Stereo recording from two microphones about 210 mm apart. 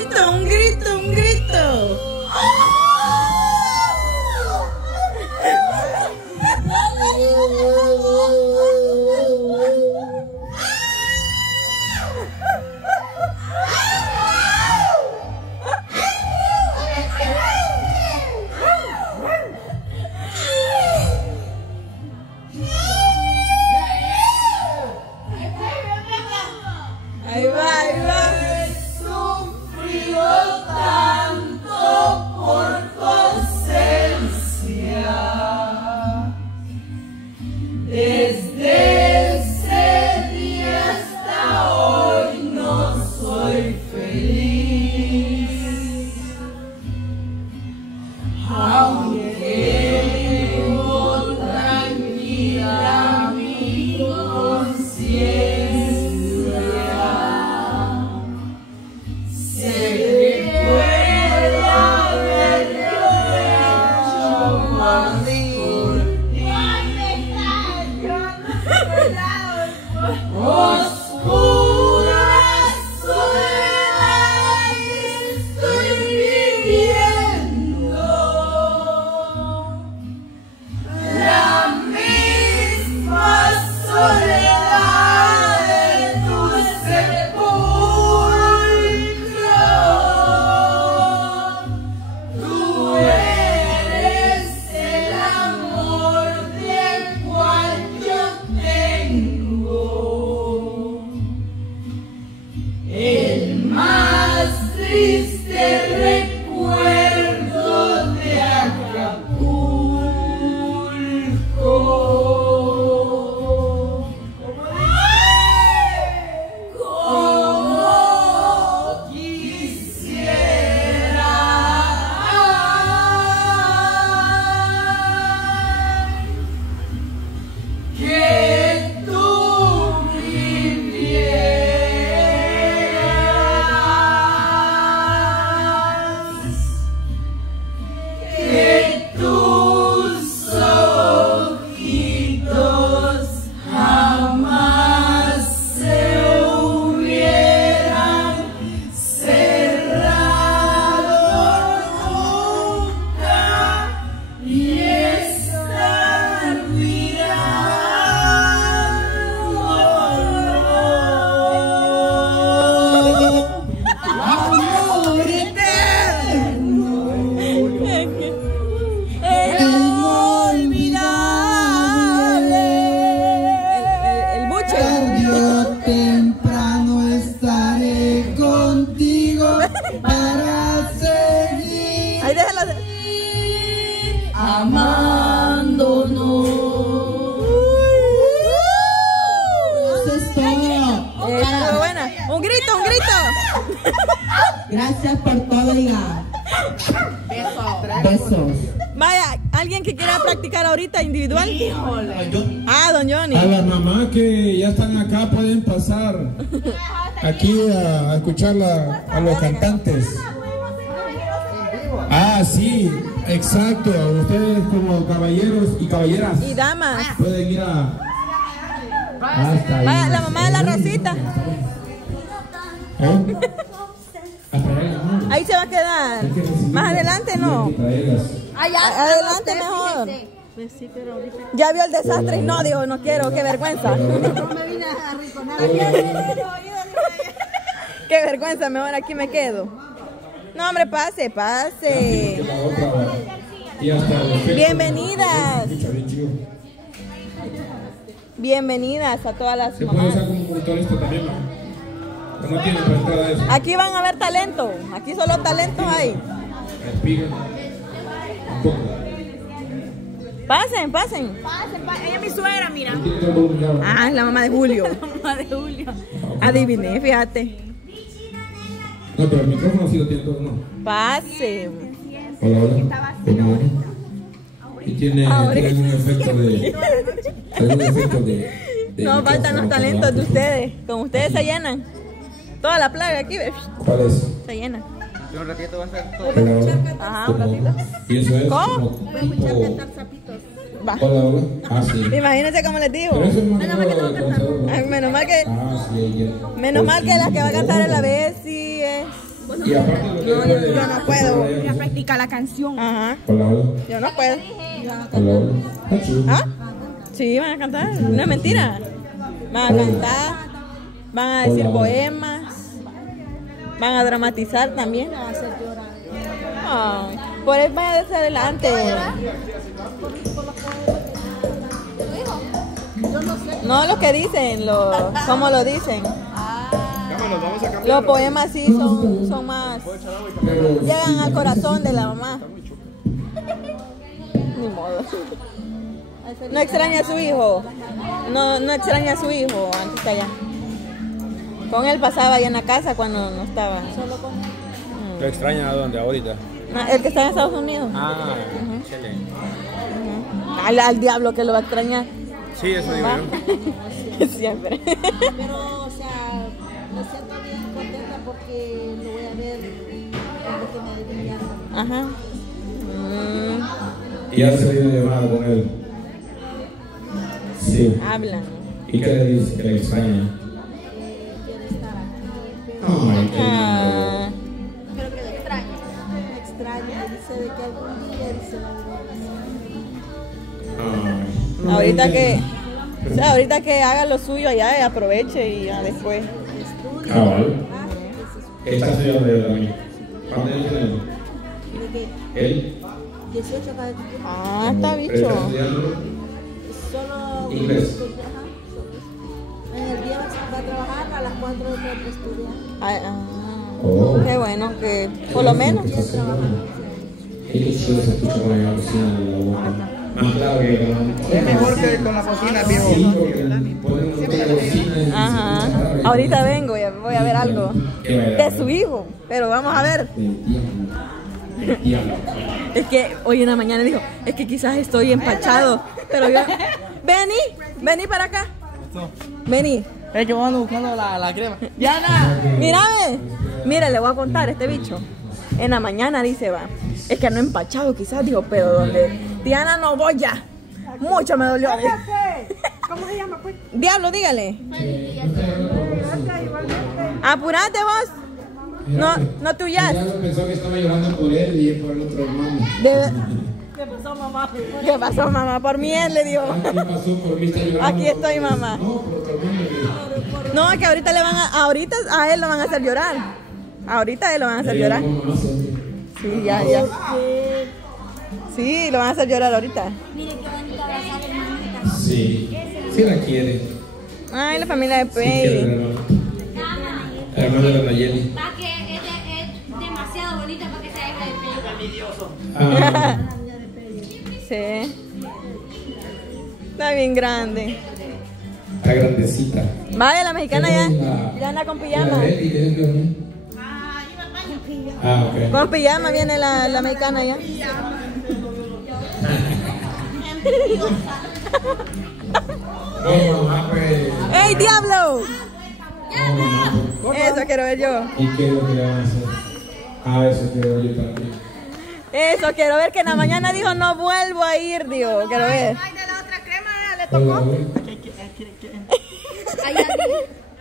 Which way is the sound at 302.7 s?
35° left (ahead or behind).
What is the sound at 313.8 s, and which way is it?
A woman's voice, 30° left (ahead or behind).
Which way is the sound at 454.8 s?
20° left (ahead or behind).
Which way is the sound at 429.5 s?
20° right (ahead or behind).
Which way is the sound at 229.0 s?
15° right (ahead or behind).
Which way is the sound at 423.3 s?
50° right (ahead or behind).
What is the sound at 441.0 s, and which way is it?
Speech, 15° right (ahead or behind).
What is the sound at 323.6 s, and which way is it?
A woman's voice, 20° left (ahead or behind).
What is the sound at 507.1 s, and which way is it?
A woman's voice, centre (ahead or behind).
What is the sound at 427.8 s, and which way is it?
A woman's voice, 10° right (ahead or behind).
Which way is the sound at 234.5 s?
20° right (ahead or behind).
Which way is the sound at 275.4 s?
45° left (ahead or behind).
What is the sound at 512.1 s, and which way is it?
A woman's voice, 5° left (ahead or behind).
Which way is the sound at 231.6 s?
15° right (ahead or behind).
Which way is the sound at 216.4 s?
20° right (ahead or behind).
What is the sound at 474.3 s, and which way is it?
Speech, 5° right (ahead or behind).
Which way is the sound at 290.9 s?
20° left (ahead or behind).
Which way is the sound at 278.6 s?
45° left (ahead or behind).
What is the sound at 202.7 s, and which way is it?
Speech, 35° right (ahead or behind).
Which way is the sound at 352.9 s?
15° left (ahead or behind).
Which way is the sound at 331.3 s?
15° left (ahead or behind).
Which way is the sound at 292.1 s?
35° left (ahead or behind).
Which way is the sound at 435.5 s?
10° left (ahead or behind).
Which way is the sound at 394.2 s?
20° left (ahead or behind).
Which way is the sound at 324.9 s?
5° left (ahead or behind).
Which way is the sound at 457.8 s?
Centre (ahead or behind).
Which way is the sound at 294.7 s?
40° left (ahead or behind).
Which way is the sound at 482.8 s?
10° right (ahead or behind).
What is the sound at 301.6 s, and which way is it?
A woman's voice, 50° right (ahead or behind).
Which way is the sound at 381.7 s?
25° left (ahead or behind).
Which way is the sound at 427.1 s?
30° right (ahead or behind).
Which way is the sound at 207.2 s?
40° left (ahead or behind).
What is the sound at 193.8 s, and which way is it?
Speech, 35° right (ahead or behind).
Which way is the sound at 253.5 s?
15° left (ahead or behind).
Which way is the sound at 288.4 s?
Centre (ahead or behind).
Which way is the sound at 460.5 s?
35° right (ahead or behind).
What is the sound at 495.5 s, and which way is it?
A woman's voice, 10° left (ahead or behind).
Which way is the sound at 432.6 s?
25° right (ahead or behind).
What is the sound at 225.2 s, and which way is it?
Speech, 20° right (ahead or behind).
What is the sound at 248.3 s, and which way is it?
A woman's voice, 15° left (ahead or behind).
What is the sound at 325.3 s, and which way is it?
A woman's voice, 20° left (ahead or behind).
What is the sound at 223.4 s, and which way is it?
Speech, centre (ahead or behind).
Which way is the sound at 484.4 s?
5° right (ahead or behind).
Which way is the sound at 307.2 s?
30° left (ahead or behind).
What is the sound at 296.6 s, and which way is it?
A woman's voice, 35° left (ahead or behind).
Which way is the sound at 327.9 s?
20° left (ahead or behind).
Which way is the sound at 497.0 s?
20° left (ahead or behind).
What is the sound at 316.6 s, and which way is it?
A woman's voice, 20° left (ahead or behind).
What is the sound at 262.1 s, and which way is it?
A woman's voice, 50° left (ahead or behind).